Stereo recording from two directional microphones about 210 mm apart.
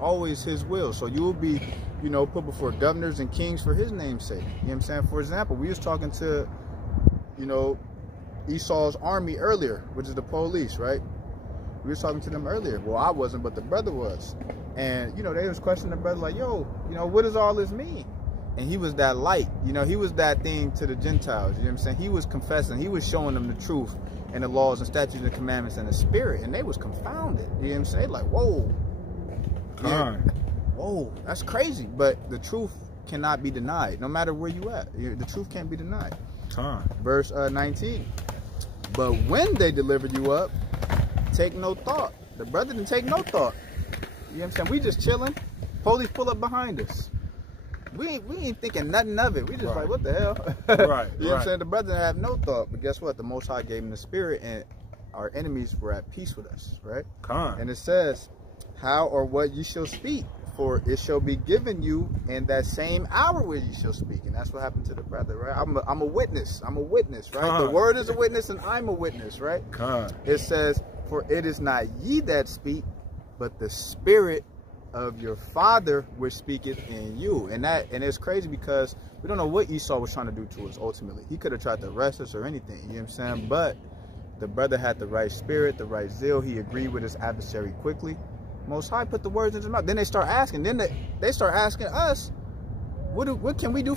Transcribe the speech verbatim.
always his will. So you will be, you know, put before governors and kings for his name's sake. You know what I'm saying? For example, we was talking to, you know, Esau's army earlier, which is the police, right? We was talking to them earlier. Well, I wasn't, but the brother was. And, you know, they was questioning the brother like, yo, you know, what does all this mean? And he was that light. You know, he was that thing to the Gentiles. You know what I'm saying? He was confessing. He was showing them the truth and the laws and statutes and commandments and the spirit. And they was confounded. You know what I'm saying? Like, whoa. Yeah, whoa, that's crazy. But the truth cannot be denied, no matter where you at. The truth can't be denied. Huh. Verse uh, nineteen. But when they delivered you up, take no thought. The brother didn't take no thought. You know what I'm saying? We just chilling. Police pull up behind us. We ain't, we ain't thinking nothing of it. We just right. like, what the hell? Right. You know right. what I'm saying? The brother didn't have no thought. But guess what? The Most High gave him the spirit, and our enemies were at peace with us, right? Con. And it says, how or what you shall speak, for it shall be given you in that same hour where you shall speak. And that's what happened to the brother, right? I'm a, I'm a witness. I'm a witness, right? Con. The word is a witness, and I'm a witness, right? Con. It says, for it is not ye that speak, but the spirit of your Father which speaketh in you. And that, and it's crazy because we don't know what Esau was trying to do to us ultimately. He could have tried to arrest us or anything, you know what I'm saying? But the brother had the right spirit, the right zeal. He agreed with his adversary quickly. Most High put the words in his mouth. Then they start asking. Then they, they start asking us, what do, what can we do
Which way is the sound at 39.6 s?
20° right (ahead or behind).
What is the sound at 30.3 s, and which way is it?
Speech, 20° right (ahead or behind).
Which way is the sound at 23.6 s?
20° right (ahead or behind).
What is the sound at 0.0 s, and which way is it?
Speech, 20° right (ahead or behind).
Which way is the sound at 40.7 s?
Centre (ahead or behind).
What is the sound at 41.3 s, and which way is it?
Speech, 20° right (ahead or behind).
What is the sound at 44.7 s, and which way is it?
Speech, 15° right (ahead or behind).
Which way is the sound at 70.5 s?
15° right (ahead or behind).